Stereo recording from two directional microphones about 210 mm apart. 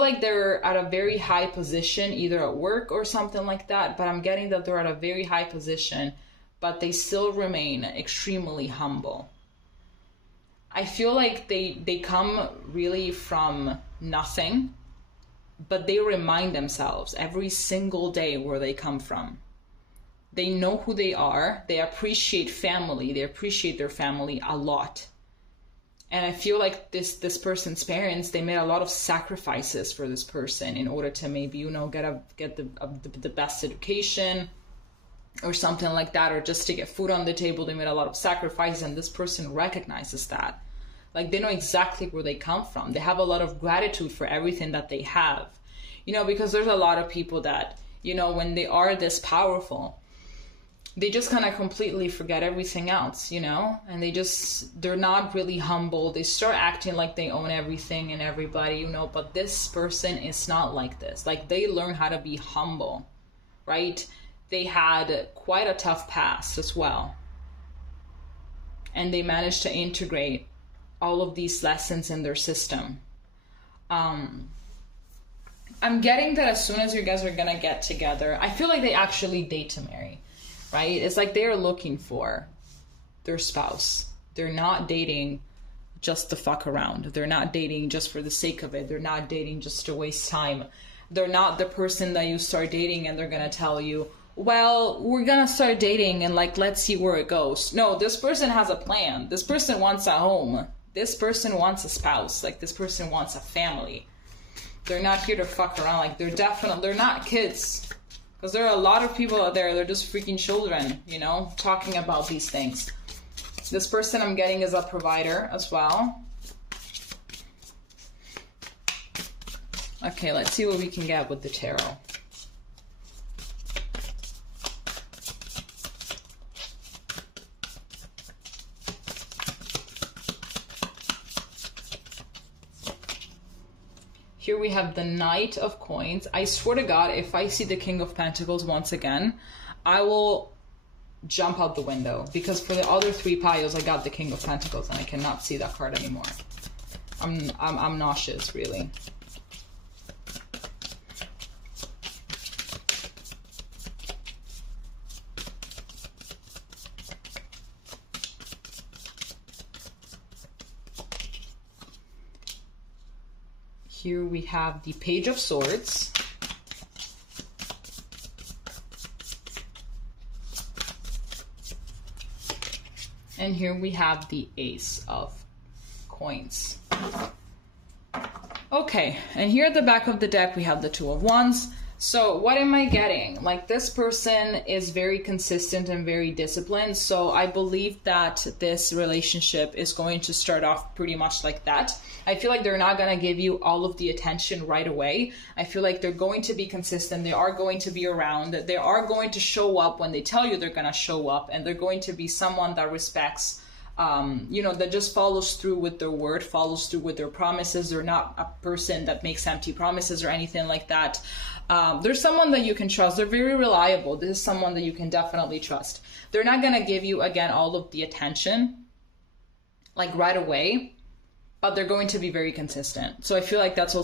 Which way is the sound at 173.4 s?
45° left (ahead or behind).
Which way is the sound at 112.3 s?
50° left (ahead or behind).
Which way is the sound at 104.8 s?
50° left (ahead or behind).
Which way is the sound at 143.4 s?
45° left (ahead or behind).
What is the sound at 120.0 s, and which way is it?
Speech, 50° left (ahead or behind).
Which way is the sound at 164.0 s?
50° left (ahead or behind).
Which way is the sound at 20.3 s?
50° left (ahead or behind).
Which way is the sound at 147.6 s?
45° left (ahead or behind).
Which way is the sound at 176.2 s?
45° left (ahead or behind).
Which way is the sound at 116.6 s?
50° left (ahead or behind).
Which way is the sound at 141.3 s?
45° left (ahead or behind).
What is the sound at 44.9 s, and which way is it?
Speech, 50° left (ahead or behind).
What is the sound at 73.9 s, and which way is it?
Speech, 50° left (ahead or behind).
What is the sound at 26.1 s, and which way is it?
Speech, 50° left (ahead or behind).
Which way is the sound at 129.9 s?
30° left (ahead or behind).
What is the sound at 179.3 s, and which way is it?
Speech, 50° left (ahead or behind).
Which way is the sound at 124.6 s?
25° left (ahead or behind).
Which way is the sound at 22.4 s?
50° left (ahead or behind).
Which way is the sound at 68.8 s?
50° left (ahead or behind).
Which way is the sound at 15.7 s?
50° left (ahead or behind).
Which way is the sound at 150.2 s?
25° left (ahead or behind).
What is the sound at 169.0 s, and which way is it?
Shuffling cards, 25° left (ahead or behind).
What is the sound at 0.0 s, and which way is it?
Speech, 50° left (ahead or behind).